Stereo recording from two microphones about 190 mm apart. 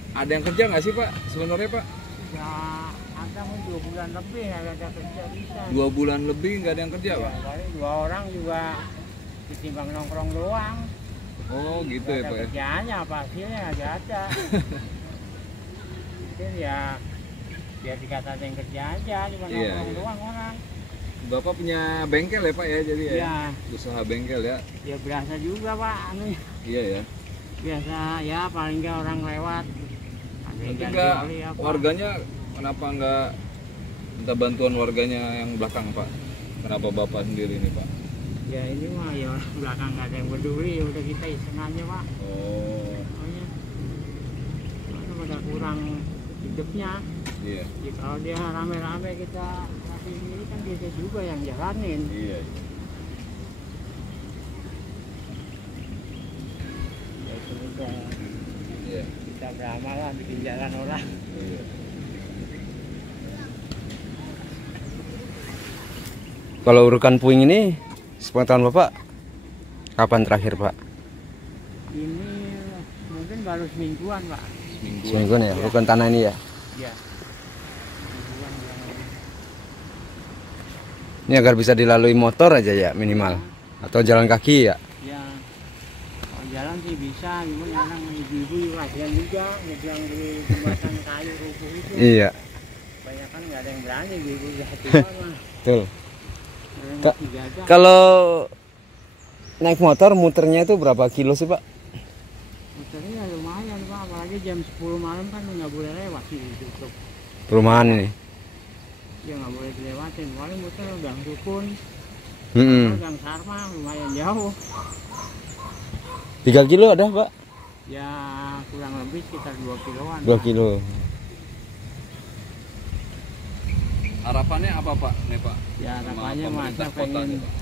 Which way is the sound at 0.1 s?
80° left.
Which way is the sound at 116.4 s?
25° left (ahead or behind).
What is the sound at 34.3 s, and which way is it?
Speech, 85° left.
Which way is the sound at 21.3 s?
80° left.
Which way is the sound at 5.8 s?
75° left (ahead or behind).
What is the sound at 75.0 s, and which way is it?
Speech, 25° left (ahead or behind).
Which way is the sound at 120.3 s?
30° left (ahead or behind).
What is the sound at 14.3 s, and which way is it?
Speech, 75° left (ahead or behind).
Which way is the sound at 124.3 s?
50° left (ahead or behind).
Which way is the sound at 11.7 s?
75° left (ahead or behind).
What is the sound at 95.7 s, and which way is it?
Speech, 35° left (ahead or behind).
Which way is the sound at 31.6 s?
90° left.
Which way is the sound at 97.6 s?
5° left (ahead or behind).